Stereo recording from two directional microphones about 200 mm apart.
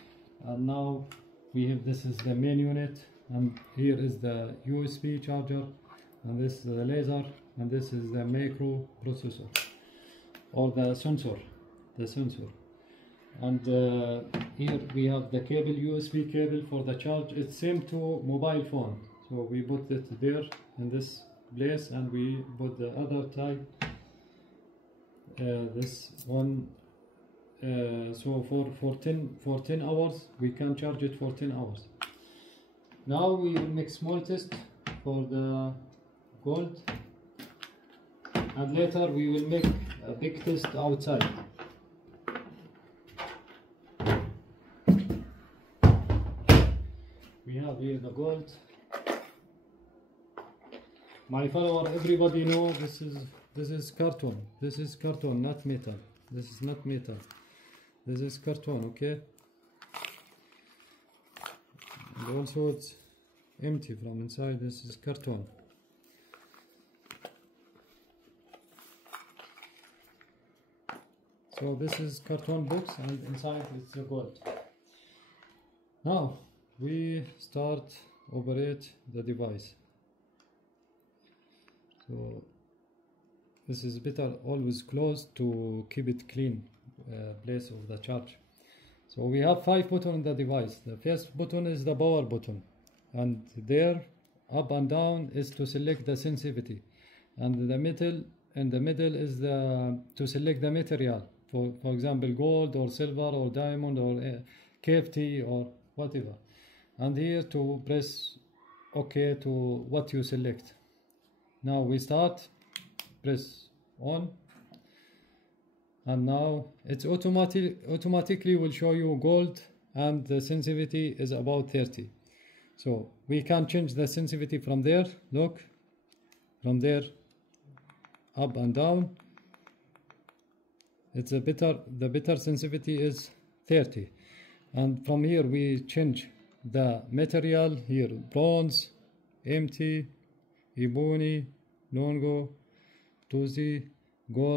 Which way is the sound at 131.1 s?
50° left (ahead or behind).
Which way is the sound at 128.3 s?
50° left (ahead or behind).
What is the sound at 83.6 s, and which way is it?
Speech, 50° left (ahead or behind).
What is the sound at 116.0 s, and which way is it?
Speech, 55° left (ahead or behind).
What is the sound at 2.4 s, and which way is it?
Speech, 45° left (ahead or behind).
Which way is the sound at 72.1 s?
45° left (ahead or behind).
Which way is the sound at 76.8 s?
45° left (ahead or behind).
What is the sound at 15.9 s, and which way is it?
Speech, 40° left (ahead or behind).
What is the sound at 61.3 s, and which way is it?
Biting, 10° left (ahead or behind).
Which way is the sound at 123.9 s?
50° left (ahead or behind).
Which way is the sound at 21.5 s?
40° left (ahead or behind).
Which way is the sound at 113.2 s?
55° left (ahead or behind).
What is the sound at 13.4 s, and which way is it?
Mantra, 30° left (ahead or behind).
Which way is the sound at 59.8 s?
5° left (ahead or behind).